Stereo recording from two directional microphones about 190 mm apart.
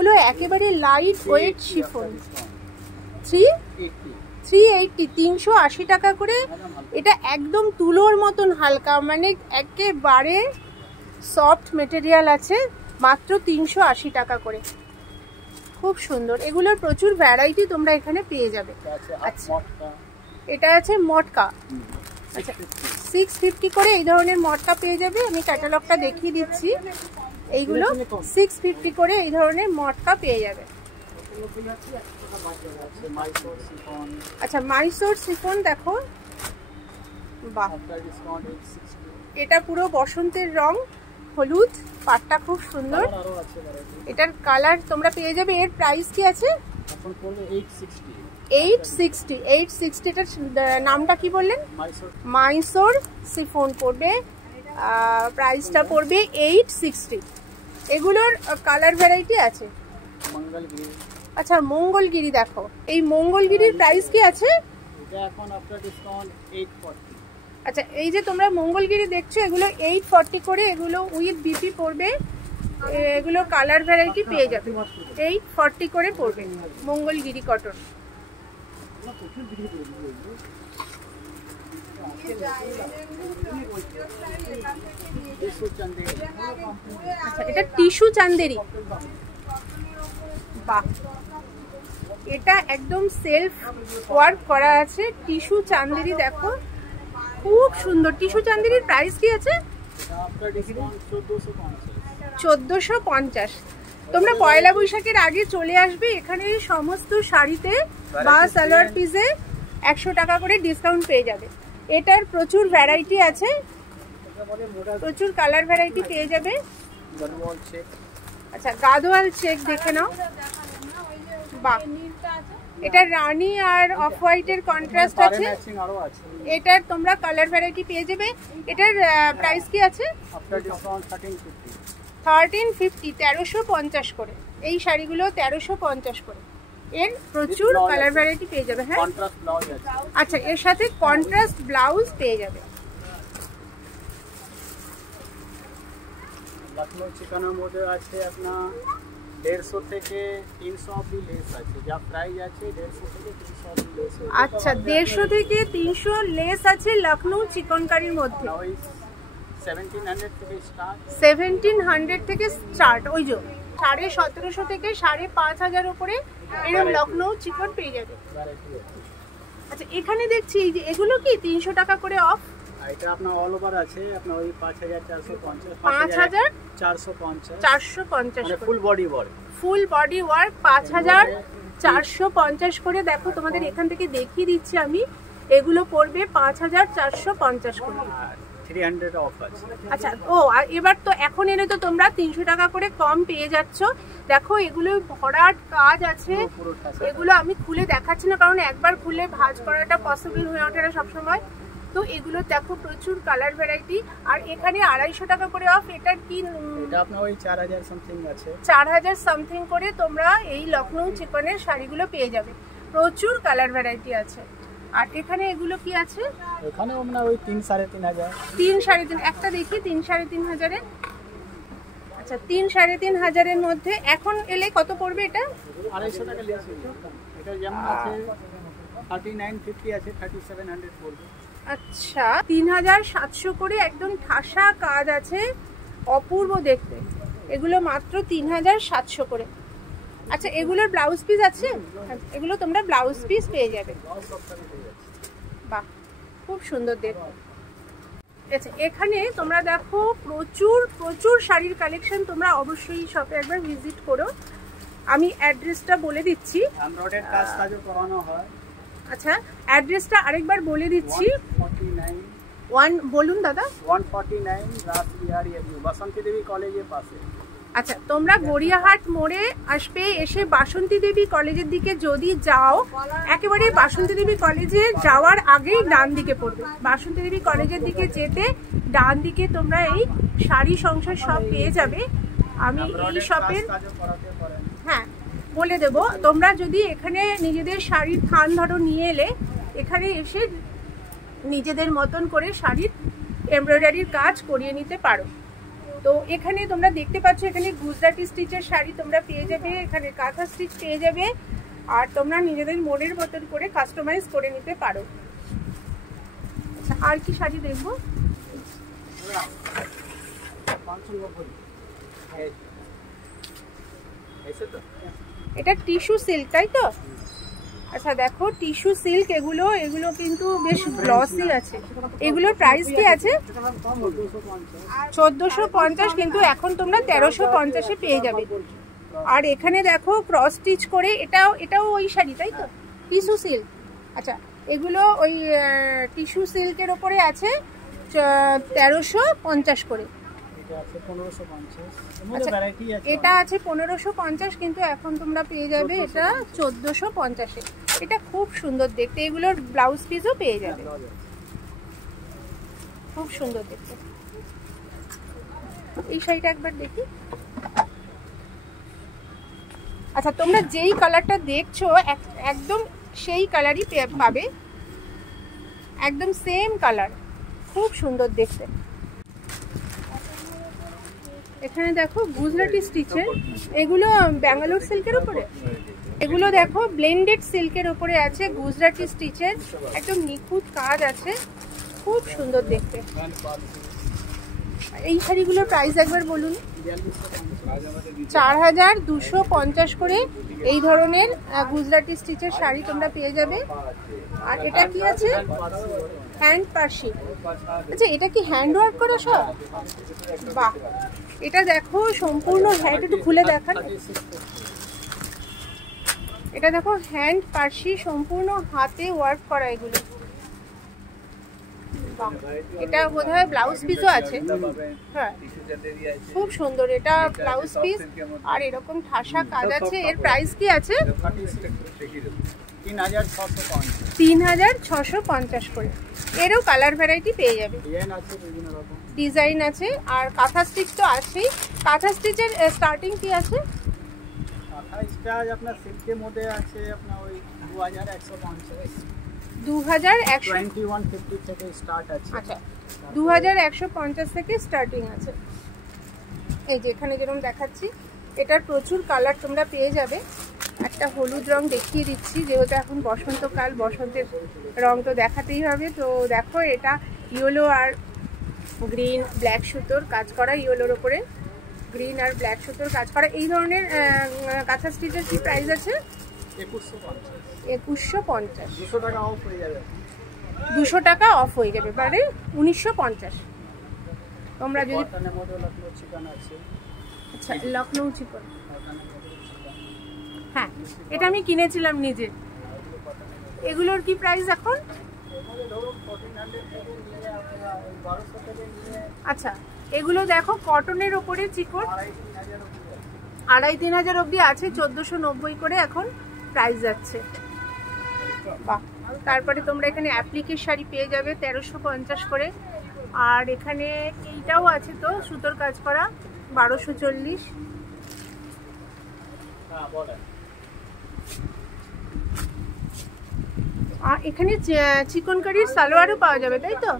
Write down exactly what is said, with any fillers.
হলো একেবারে light weight chiffon three three eighty তিনশো আশি টাকা করে। এটা একদম তুলোর মতন হালকা, মানে একেবারে সফট মেটেরিয়াল আছে, মাত্র তিনশো আশি টাকা করে। খুব সুন্দর, এগুলোর প্রচুর ভ্যারাইটি তোমরা এখানে পেয়ে যাবে। আচ্ছা এটা আছে মটকা, আচ্ছা সিক্স ফিফটি করে এই ধরনের মটকা পেয়ে যাবে। আমি ক্যাটালগটা দেখিয়ে দিচ্ছি, এইগুলো সিক্স ফিফটি করে এই ধরনের মটকা পেয়ে যাবে। আচ্ছা মাইসোর শিফন দেখো, বাহ এটা পুরো বসন্তের রং, হলুদ, পাটটা খুব সুন্দর, এটার কালার তোমরা পেয়ে যাবে। এর প্রাইস কি আছে? Eight sixty. এইট সিক্সটি এটার নামটা কি বললেন? মাইসোর শিফন পড়বে, প্রাইসটা পড়বে এইট সিক্সটি। এগুলোর কালার ভ্যারাইটি আছে। আচ্ছা মঙ্গলগিরি দেখো, এই মঙ্গলগিরির প্রাইস কি আছে? আচ্ছা এই যে তোমরা মঙ্গলগিরি দেখছো, এগুলো এইট ফর্টি করে, এগুলো উইথ বিপি পড়বে, এগুলো কালার ভ্যারাইটি পেয়ে যাবে। এইট ফর্টি করে পড়বে মঙ্গলগিরি কটন। আচ্ছা এটা টিস্যু চান্দেরি, বাহ এটা একদম সেলফ ওয়ার্ক করা আছে, টিস্যু চান্দেরি দেখো খুব সুন্দর। টিস্যু চান্দেরির প্রাইস কি আছে? চোদ্দোশো পঞ্চাশ। তোমরা পয়লা বৈশাখের আগে চলে আসবে, এখানে সমস্ত শাড়িতে বা সালোয়ার পিসে একশো টাকা করে ডিসকাউন্ট পেয়ে যাবে। এটার প্রচুর ভ্যারাইটি আছে, প্রচুর কালার ভ্যারাইটি পেয়ে যাবে। আচ্ছা গাদোয়াল চেক দেখে নাও, বাহ এটা রানী আর অফ হোয়াইটের কন্ট্রাস্ট আছে, এটার তোমরা কালার ভ্যারাইটি পেয়ে যাবে। এটার প্রাইস কি আছে? থার্টিন ফিফটি, তেরোশো পঞ্চাশ করে। এই শাড়িগুলো তেরোশো পঞ্চাশ করে, এর প্রচুর কালার ভ্যারাইটি পেয়ে যাবে। হ্যাঁ আচ্ছা এর সাথে কন্ট্রাস্ট ব্লাউজ পেয়ে যাবে। লখনৌ চিকানোর মধ্যে আছে আপনার দেড়শো থেকে তিনশো অবধি লেস আছে, যা প্রাইস আছে দেড়শো থেকে তিনশো অবধি লেস। আচ্ছা দেড়শো থেকে তিনশো লেস আছে লখনৌ চিকনকারির মধ্যে, সেভেন্টিন হান্ড্রেড থেকে স্টার্ট, সেভেন্টিন হান্ড্রেড থেকে স্টার্ট। ওই যে সাড়ে সতেরোশো থেকে সাড়ে পাঁচ হাজার উপরে এরকম লখনৌ চিকন পেয়ে যাবে। আচ্ছা এখানে দেখছি এই যে এগুলো কি তিনশো টাকা করে অফ, এটা আপনার অল ওভার আছে, আপনার ওই পাঁচ হাজার চারশো পঞ্চাশ, পাঁচ হাজার চারশো পঞ্চাশ, চারশো পঞ্চাশ মানে full body work, full body work পাঁচ হাজার চারশো পঞ্চাশ করে। দেখো তোমাদের এখান থেকে দেখিয়ে দিচ্ছি আমি, এগুলো পড়বে পাঁচ হাজার চারশো পঞ্চাশ করে, থ্রি হান্ড্রেড অফ আছে। আচ্ছা ও এবার তো এখন এলে তো তোমরা তিনশো টাকা করে কম পেয়ে যাচ্ছ। দেখো এগুলো ভরাট কাজ আছে, এগুলো আমি খুলে দেখাচ্ছি না কারণ একবার খুলে ভাঁজ করাটা পসিবল হয়ে ওঠে না সবসময়। তো এগুলো দেখো প্রচুর কালার ভ্যারাইটি, আর এখানে আড়াইশো টাকা করে অফ। এটার কি এটা আপনার ওই চার হাজার সামথিং আছে, চার হাজার সামথিং করে তোমরা এই লখনৌ চিকনের শাড়িগুলো পেয়ে যাবে। প্রচুর কালার ভ্যারাইটি আছে। আর এখানে এগুলো কি আছে? এখানে আমরা ওই তিন সাড়ে তিন হাজার, তিন সাড়ে তিন একটা দেখি, তিন সাড়ে তিন হাজারে। আচ্ছা তিন সাড়ে তিন হাজারের মধ্যে এখন এলে কত পড়বে এটা? আড়াইশো টাকা লেস। এটা যেমন আছে থার্টি নাইন ফিফটি আছে, থার্টি সেভেন হান্ড্রেড পড়বে। আচ্ছা তিন হাজার সাতশো করে একদম ঠাসা কাজ আছে, অপূর্ব দেখতে। এগুলো মাত্র তিন হাজার সাতশো করে। আচ্ছা এগুলোর ব্লাউজ পিস আছে, এগুলো তোমরা ব্লাউজ পিস পেয়ে যাবে। বাহ খুব সুন্দর দেখো। আচ্ছা এখানে তোমরা দেখো প্রচুর প্রচুর শাড়ির কালেকশন, তোমরা অবশ্যই শপে একবার ভিজিট করো। আমি অ্যাড্রেসটা বলে দিচ্ছি। এমব্রয়ডারি কাজ কাজও করানো হয়, আচ্ছা অ্যাড্রেসটা আরেকবার বলে দিচ্ছি। ওয়ান বলুন দাদা। One forty nine Rashbehari Avenue, বাসন্তী দেবী কলেজের পাশে। আচ্ছা তোমরা গড়িয়াহাট মোড়ে আসবে, এসে বাসন্তী দেবী কলেজের দিকে যদি যাও, একেবারে বাসন্তী দেবী কলেজে যাওয়ার আগেই ডান দিকে পড়বে। বাসন্তী দেবী কলেজের দিকে যেতে ডান দিকে তোমরা এই শাড়ি সংসার সব পেয়ে যাবে। আমি এই শপের হ্যাঁ বলে দেবো, তোমরা যদি এখানে নিজেদের শাড়ির থান ধরো নিয়ে এলে, এখানে এসে নিজেদের মতন করে শাড়ির এমব্রয়ডারির কাজ করিয়ে নিতে পারো। তো এখানে তোমরা দেখতে পাচ্ছ, এখানে গুজরাটি স্টিচের শাড়ি তোমরা পেয়ে যাবে, এখানে কাঁথা স্টিচ পেয়ে যাবে, আর তোমরা নিজেদের মনের মতন করে কাস্টমাইজ করে নিতে পারো। আচ্ছা আর কি শাড়ি দেখবো? এটা টিস্যু সিল্ক তাই তো? আচ্ছা দেখো টিস্যু সিল্ক, এগুলো এগুলো কিন্তু বেশ গ্লসি আছে। এগুলোর প্রাইস কি আছে? চোদ্দোশো পঞ্চাশ, কিন্তু এখন তোমরা তেরোশো পঞ্চাশে পেয়ে যাবে। আর এখানে দেখো ক্রস স্টিচ করে, এটাও এটাও ওই শাড়ি তাই তো? Tissue silk. আচ্ছা এগুলো ওই টিস্যু সিল্কের ওপরে আছে তেরোশো পঞ্চাশ করে। এটা আছে পনেরোশো পঞ্চাশ, কিন্তু এখন তোমরা পেয়ে যাবে এটা চোদ্দোশো পঞ্চাশে। এটা খুব সুন্দর দেখতে, এগুলোর ব্লাউজ পিসও পেয়ে যাবে, খুব সুন্দর দেখতে। এই শাড়িটা একবার দেখি। আচ্ছা তোমরা যেই কালারটা দেখছো একদম সেই কালারই পাবে, একদম সেম কালার, খুব সুন্দর দেখতে। এখানে দেখো গুজরাটি স্টিচের, এগুলো ব্যাঙ্গালোর সিল্কের উপরে, এগুলো দেখো ব্লেন্ডেড সিল্কের উপরে আছে, গুজরাটি স্টিচের, একদম নিখুঁত কাজ আছে, খুব সুন্দর দেখতে। এই শাড়িগুলোর প্রাইস একবার বলুন। চার হাজার দুশো পঞ্চাশ করে এই ধরনের গুজরাটি স্টিচের শাড়ি তোমরা পেয়ে যাবে। আর এটা কি আছে? হ্যান্ড পার্সি। আচ্ছা এটা কি হ্যান্ড ওয়ার্ক করা সব? বাহ, এটা দেখো সম্পূর্ণ হ্যান্ড, একটু খুলে দেখান। এটা দেখো হ্যান্ড পার্সি, সম্পূর্ণ হাতে ওয়ার্ক করা এগুলো। এটা বোধহয় ব্লাউজ পিসও আছে। হ্যাঁ খুব সুন্দর, এটা ব্লাউজ পিস আর এরকম ঠাসা কাজ আছে। এর প্রাইস কি আছে? তিন হাজার ছশো পঞ্চাশ করে। এরও কালার ভ্যারাইটি পেয়ে যাবে, ডিজাইন আছে। আর কাঁথা স্টিচ তো আছেই। কাঁথা স্টিচের স্টার্টিং কি আছে? দু হাজার একশো পঞ্চাশ থেকে স্টার্টিং আছে। এই যে এখানে যেরকম দেখাচ্ছি, এটার প্রচুর কালার তোমরা পেয়ে যাবে। একটা হলুদ রং দেখিয়ে দিচ্ছি, যেহেতু এখন বসন্তকাল, বসন্তের রং তো দেখাতেই হবে। তো দেখো এটা ইয়েলো আর গ্রিন ব্ল্যাক সুতোর কাজ করা, ইয়েলোর ওপরে গ্রিন আর ব্ল্যাক সুতোর কাজ করা। এই ধরনের কাঁথা স্টিচের কি প্রাইস আছে? একুশশো পঞ্চাশ। দুশো টাকা অফ হয়ে যাবে, দুশো টাকা অফ হয়ে যাবে, মানে উনিশশো পঞ্চাশ। তোমরা যদি আচ্ছা লখনৌ চিকন, হ্যাঁ এটা আমি কিনেছিলাম নিজে। এগুলোর কি প্রাইস এখন? আচ্ছা এগুলো দেখো কটনের ওপরে চিকন, আড়াই তিন হাজার অব্দি আছে, চোদ্দোশো নব্বই করে এখন প্রাইস যাচ্ছে। বাহ, তারপরে তোমরা এখানে অ্যাপ্লিকের শাড়ি পেয়ে যাবে তেরোশো পঞ্চাশ করে। আর এখানে এইটাও আছে তো সুতোর কাজ করা, বারোশো চল্লিশ। আর এখানে চিকনকারির সালোয়ারও পাওয়া যাবে তাই তো?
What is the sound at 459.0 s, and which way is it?
Speech, 10° right (ahead or behind).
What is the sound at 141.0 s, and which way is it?
Speech, 10° left (ahead or behind).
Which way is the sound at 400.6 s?
15° right (ahead or behind).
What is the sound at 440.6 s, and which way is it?
Speech, 25° left (ahead or behind).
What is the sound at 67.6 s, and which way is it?
A woman's voice, centre (ahead or behind).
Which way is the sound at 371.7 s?
5° left (ahead or behind).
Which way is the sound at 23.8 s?
15° right (ahead or behind).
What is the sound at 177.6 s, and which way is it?
Speech, 5° right (ahead or behind).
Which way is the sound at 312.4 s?
40° right (ahead or behind).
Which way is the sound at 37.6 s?
15° right (ahead or behind).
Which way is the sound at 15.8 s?
15° right (ahead or behind).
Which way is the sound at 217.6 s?
25° right (ahead or behind).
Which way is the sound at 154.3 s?
10° left (ahead or behind).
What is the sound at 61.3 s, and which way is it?
A woman's voice, 15° right (ahead or behind).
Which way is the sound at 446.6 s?
15° right (ahead or behind).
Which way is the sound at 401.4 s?
5° right (ahead or behind).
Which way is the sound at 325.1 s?
10° left (ahead or behind).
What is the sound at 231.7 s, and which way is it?
A woman's voice, 5° right (ahead or behind).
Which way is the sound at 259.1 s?
10° right (ahead or behind).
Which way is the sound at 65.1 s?
35° left (ahead or behind).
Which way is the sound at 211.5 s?
10° right (ahead or behind).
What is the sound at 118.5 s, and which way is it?
Speech, 5° left (ahead or behind).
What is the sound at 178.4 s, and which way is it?
Speech, 40° right (ahead or behind).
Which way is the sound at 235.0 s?
10° right (ahead or behind).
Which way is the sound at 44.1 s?
10° right (ahead or behind).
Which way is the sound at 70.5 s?
15° right (ahead or behind).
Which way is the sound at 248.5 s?
10° right (ahead or behind).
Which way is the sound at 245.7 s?
Centre (ahead or behind).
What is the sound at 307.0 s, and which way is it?
Speech, 10° right (ahead or behind).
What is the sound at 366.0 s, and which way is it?
A woman's voice, centre (ahead or behind).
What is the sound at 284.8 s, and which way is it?
Speech, 10° right (ahead or behind).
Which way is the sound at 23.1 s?
15° right (ahead or behind).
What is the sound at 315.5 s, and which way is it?
Speech, 10° right (ahead or behind).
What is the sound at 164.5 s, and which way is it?
Speech, 5° left (ahead or behind).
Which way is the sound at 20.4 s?
15° right (ahead or behind).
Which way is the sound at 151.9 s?
Centre (ahead or behind).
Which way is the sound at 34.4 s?
15° right (ahead or behind).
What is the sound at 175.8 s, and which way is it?
Speech, 5° right (ahead or behind).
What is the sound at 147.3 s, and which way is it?
Speech, 55° right (ahead or behind).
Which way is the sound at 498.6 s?
10° left (ahead or behind).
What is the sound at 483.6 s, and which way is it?
Speech, 15° left (ahead or behind).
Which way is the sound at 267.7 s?
10° right (ahead or behind).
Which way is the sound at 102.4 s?
5° left (ahead or behind).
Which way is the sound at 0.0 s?
20° right (ahead or behind).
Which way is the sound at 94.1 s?
10° right (ahead or behind).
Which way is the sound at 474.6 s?
10° right (ahead or behind).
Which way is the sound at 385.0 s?
10° right (ahead or behind).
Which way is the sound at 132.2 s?
5° left (ahead or behind).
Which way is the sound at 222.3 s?
5° left (ahead or behind).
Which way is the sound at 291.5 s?
15° right (ahead or behind).